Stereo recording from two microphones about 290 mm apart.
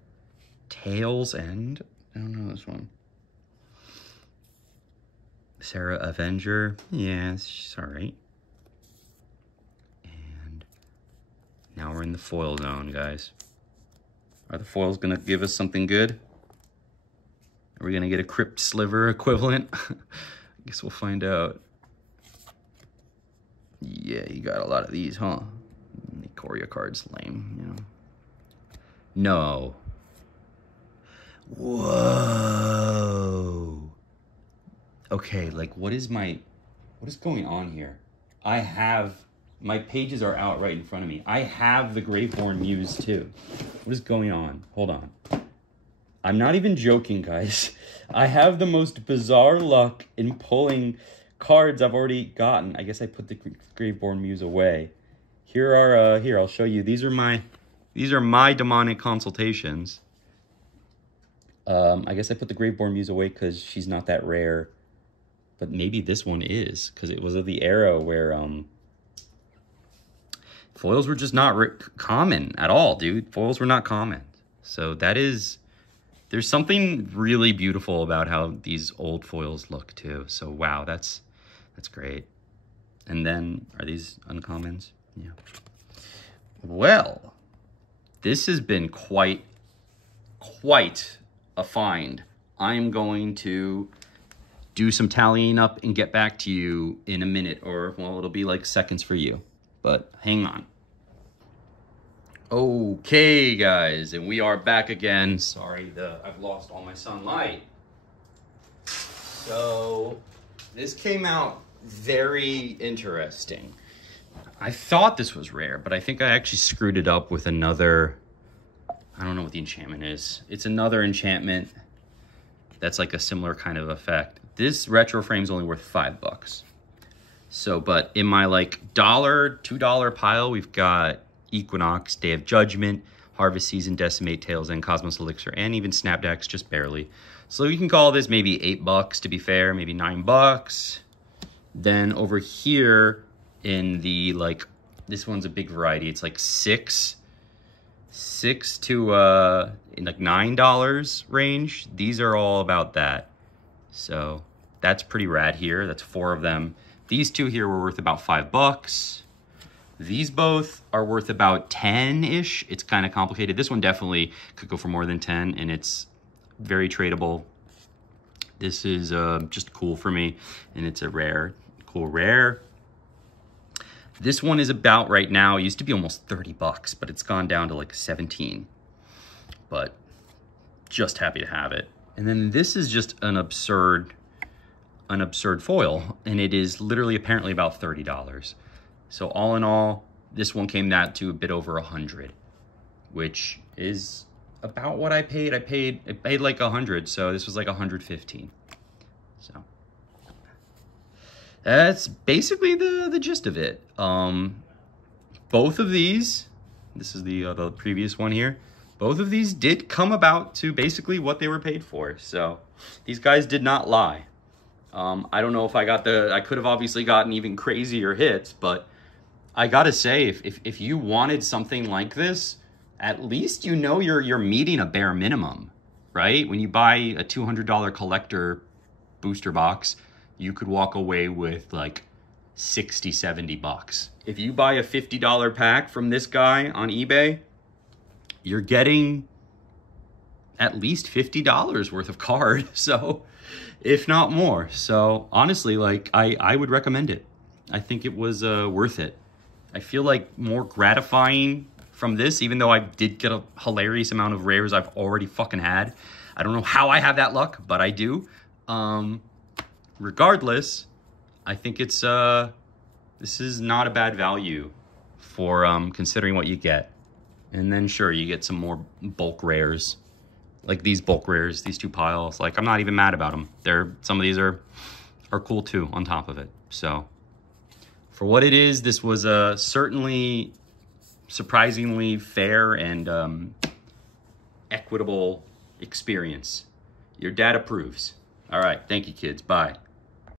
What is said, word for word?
Tales End. I don't know this one. Sarah Avenger. Yeah, she's all right. And now we're in the foil zone, guys. Are the foils gonna give us something good? Are we gonna get a Crypt Sliver equivalent? I guess we'll find out. Yeah, you got a lot of these, huh? The Ikoria card's lame, you know. No. Whoa. Okay, like what is my, what is going on here? I have, my pages are out right in front of me. I have the Graveborn Muse too. What is going on? Hold on. I'm not even joking, guys. I have the most bizarre luck in pulling cards I've already gotten. I guess I put the Graveborn Muse away. Here are, uh, here, I'll show you. These are my, these are my demonic consultations. Um, I guess I put the Graveborn Muse away because she's not that rare. But maybe this one is, because it was of the era where um, foils were just not common at all, dude. Foils were not common. So that is, there's something really beautiful about how these old foils look too. So wow, that's that's great. And then, are these uncommons? Yeah. Well, this has been quite, quite a find. I'm going to do some tallying up and get back to you in a minute, or, well, it'll be like seconds for you, but hang on. Okay, guys, and we are back again. Sorry, the I've lost all my sunlight. So, this came out very interesting. I thought this was rare, but I think I actually screwed it up with another, I don't know what the enchantment is. It's another enchantment that's like a similar kind of effect. This retro frame is only worth five bucks. So, but in my like dollar, two dollar pile, we've got Equinox, Day of Judgment, Harvest Season, Decimate, Tales End, Cosmos Elixir, and even Snapdax, just barely. So you can call this maybe eight bucks to be fair, maybe nine bucks. Then over here in the like, this one's a big variety. It's like six, six to uh, in like nine dollars range. These are all about that. So that's pretty rad here. That's four of them. These two here were worth about five bucks. These both are worth about ten-ish. It's kind of complicated. This one definitely could go for more than ten, and it's very tradable. This is uh, just cool for me, and it's a rare, cool rare. This one is about right now, it used to be almost thirty bucks, but it's gone down to like seventeen. But just happy to have it. And then this is just an absurd, an absurd foil, and it is literally apparently about thirty dollars. So all in all, this one came out to a bit over a hundred, which is about what I paid. I paid, I paid like a hundred, so this was like a hundred fifteen. So that's basically the the gist of it. Um, both of these, this is the uh, the previous one here. Both of these did come about to basically what they were paid for. So these guys did not lie. Um, I don't know if I got the, I could have obviously gotten even crazier hits, but I gotta say, if, if, if you wanted something like this, at least you know you're, you're meeting a bare minimum, right? When you buy a two hundred dollar collector booster box, you could walk away with like sixty, seventy bucks. If you buy a fifty dollar pack from this guy on eBay, you're getting at least fifty dollars worth of card. So if not more. So honestly, like I, I would recommend it. I think it was uh, worth it. I feel like more gratifying from this, even though I did get a hilarious amount of rares I've already fucking had. I don't know how I have that luck, but I do. Um, regardless, I think it's, uh, this is not a bad value for um, considering what you get. And then sure, you get some more bulk rares. Like these bulk rares, these two piles. Like I'm not even mad about them. They're, some of these are, are cool too on top of it. So for what it is, this was uh, certainly surprisingly fair and um, equitable experience. Your dad approves. All right, thank you kids, bye.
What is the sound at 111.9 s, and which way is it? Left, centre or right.
Speech, centre.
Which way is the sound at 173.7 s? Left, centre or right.
Centre.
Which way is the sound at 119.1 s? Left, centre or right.
Centre.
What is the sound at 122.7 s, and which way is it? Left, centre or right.
Speech, centre.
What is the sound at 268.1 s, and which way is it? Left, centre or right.
Speech, centre.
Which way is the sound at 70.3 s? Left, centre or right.
Centre.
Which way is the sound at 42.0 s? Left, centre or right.
Right.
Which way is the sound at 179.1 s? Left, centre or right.
Centre.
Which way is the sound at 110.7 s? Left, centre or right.
Centre.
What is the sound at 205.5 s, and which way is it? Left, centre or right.
Speech, centre.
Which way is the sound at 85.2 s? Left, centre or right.
Centre.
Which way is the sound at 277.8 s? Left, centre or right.
Centre.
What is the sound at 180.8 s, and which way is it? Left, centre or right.
Speech, centre.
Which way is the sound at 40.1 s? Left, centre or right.
Centre.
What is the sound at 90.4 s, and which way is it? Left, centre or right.
Speech, centre.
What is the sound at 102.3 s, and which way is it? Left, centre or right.
Speech, centre.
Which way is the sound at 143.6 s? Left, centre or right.
Centre.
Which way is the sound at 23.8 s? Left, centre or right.
Centre.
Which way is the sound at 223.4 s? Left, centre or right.
Centre.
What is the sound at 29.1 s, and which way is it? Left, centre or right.
Speech, centre.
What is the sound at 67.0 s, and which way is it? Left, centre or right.
Speech, right.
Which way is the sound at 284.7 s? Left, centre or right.
Centre.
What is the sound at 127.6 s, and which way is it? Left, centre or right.
Speech, centre.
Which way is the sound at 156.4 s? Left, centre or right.
Centre.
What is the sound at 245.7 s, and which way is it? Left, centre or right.
Speech, centre.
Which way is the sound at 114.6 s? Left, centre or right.
Centre.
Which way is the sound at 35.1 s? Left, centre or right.
Centre.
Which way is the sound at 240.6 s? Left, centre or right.
Centre.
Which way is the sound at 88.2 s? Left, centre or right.
Centre.